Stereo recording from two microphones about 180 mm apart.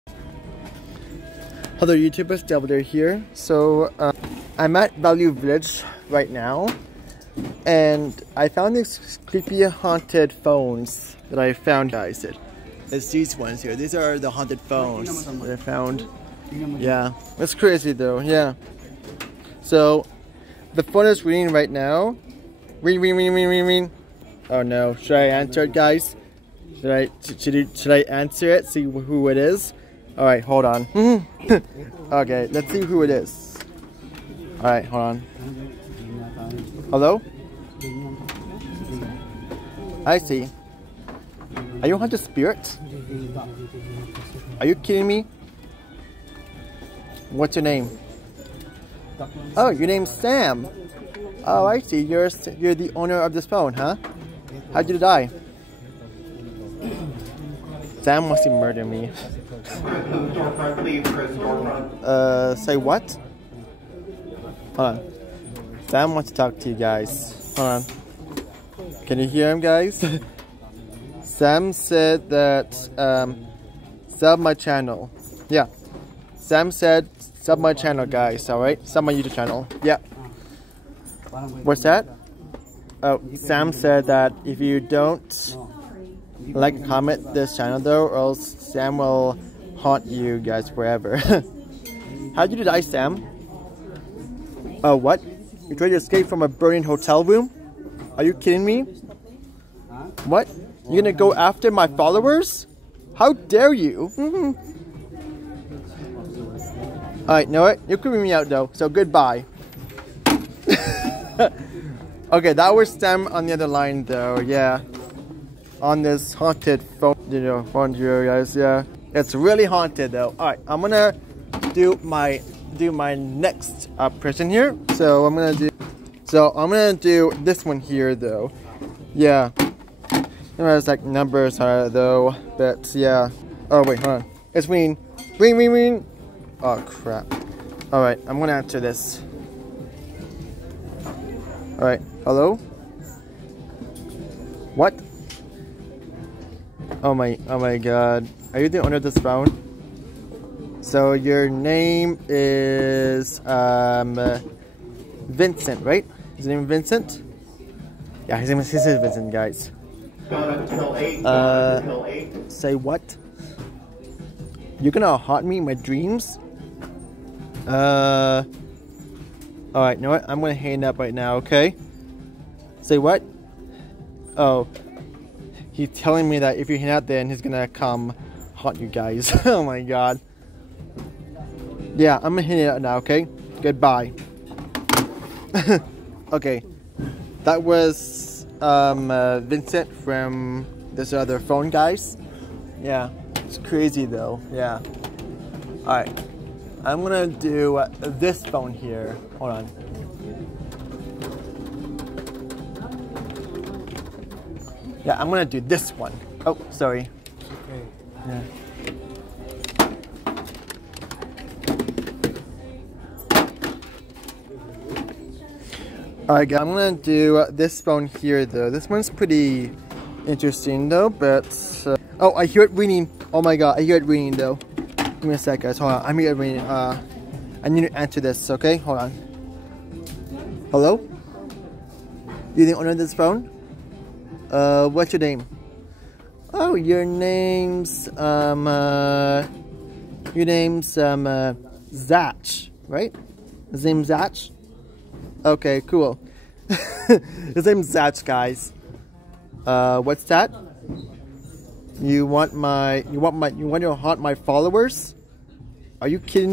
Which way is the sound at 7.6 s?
10° left (ahead or behind).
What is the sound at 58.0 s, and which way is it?
Speech, 10° left (ahead or behind).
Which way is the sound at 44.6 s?
10° left (ahead or behind).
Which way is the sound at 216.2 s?
10° right (ahead or behind).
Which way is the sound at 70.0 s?
10° left (ahead or behind).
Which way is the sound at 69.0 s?
10° left (ahead or behind).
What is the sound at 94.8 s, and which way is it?
Speech, 10° left (ahead or behind).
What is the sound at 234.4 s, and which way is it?
Speech, 15° left (ahead or behind).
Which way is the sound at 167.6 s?
10° left (ahead or behind).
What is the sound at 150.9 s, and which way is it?
Speech, 15° left (ahead or behind).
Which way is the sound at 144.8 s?
15° left (ahead or behind).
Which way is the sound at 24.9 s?
25° left (ahead or behind).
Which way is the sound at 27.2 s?
30° left (ahead or behind).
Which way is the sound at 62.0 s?
15° left (ahead or behind).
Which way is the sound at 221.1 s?
10° right (ahead or behind).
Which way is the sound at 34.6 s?
Centre (ahead or behind).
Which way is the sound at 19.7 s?
5° right (ahead or behind).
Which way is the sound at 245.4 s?
10° left (ahead or behind).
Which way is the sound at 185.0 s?
5° left (ahead or behind).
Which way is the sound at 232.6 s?
15° left (ahead or behind).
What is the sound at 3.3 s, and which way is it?
Speech, centre (ahead or behind).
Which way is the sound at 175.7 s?
10° left (ahead or behind).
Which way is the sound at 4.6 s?
5° left (ahead or behind).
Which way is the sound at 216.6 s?
10° left (ahead or behind).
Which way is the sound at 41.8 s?
10° left (ahead or behind).